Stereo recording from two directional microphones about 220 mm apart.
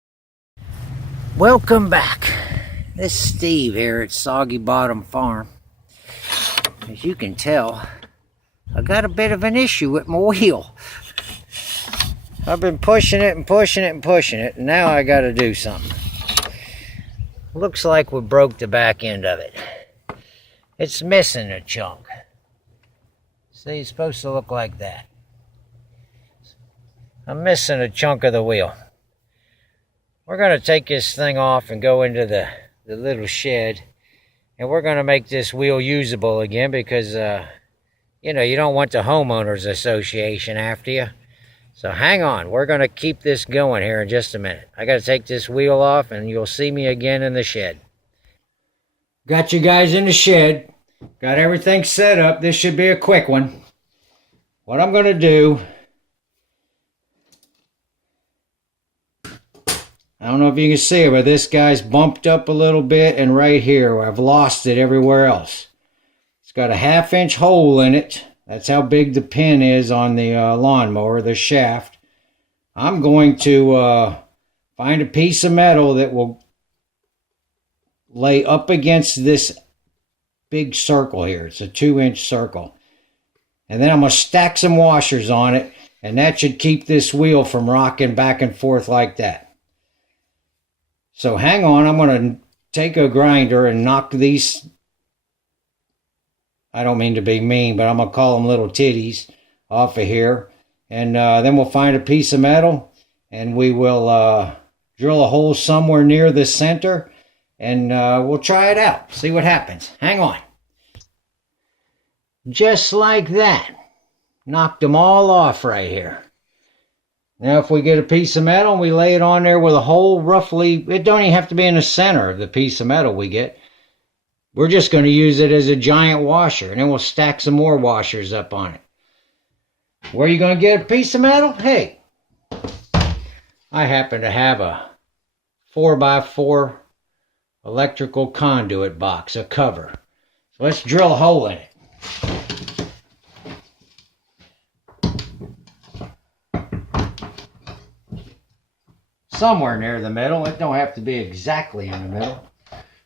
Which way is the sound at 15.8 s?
40° right (ahead or behind).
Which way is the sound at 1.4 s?
15° right (ahead or behind).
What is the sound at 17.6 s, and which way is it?
Speech, centre (ahead or behind).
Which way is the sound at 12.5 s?
5° right (ahead or behind).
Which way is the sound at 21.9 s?
Centre (ahead or behind).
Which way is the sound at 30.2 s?
5° right (ahead or behind).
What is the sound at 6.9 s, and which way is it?
Speech, 10° right (ahead or behind).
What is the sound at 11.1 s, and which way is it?
Rub, 35° right (ahead or behind).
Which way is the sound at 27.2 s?
Centre (ahead or behind).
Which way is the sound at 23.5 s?
15° left (ahead or behind).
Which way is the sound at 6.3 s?
45° right (ahead or behind).